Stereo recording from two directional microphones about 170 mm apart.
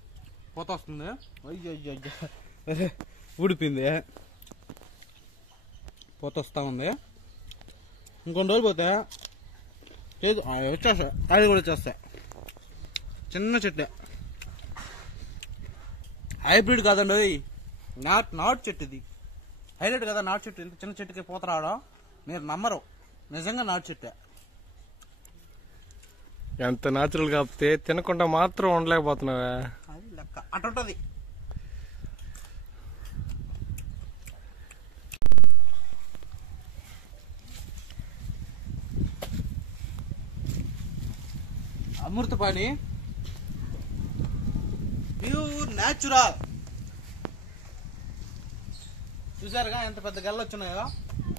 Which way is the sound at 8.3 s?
40° left (ahead or behind).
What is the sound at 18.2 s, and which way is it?
A man's voice, 20° left (ahead or behind).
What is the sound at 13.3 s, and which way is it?
Speech, 90° left.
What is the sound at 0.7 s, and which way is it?
Speech, 10° left (ahead or behind).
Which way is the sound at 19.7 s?
15° left (ahead or behind).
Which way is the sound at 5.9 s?
45° left (ahead or behind).